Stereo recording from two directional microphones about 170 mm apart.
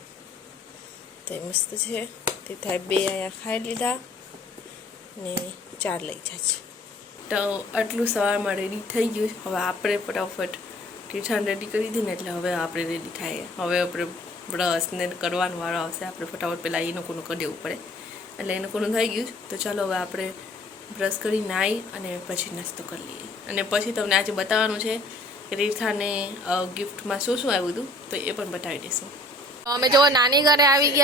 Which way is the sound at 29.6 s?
25° right (ahead or behind).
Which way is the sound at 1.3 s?
10° left (ahead or behind).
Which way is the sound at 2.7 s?
10° left (ahead or behind).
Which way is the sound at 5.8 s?
10° left (ahead or behind).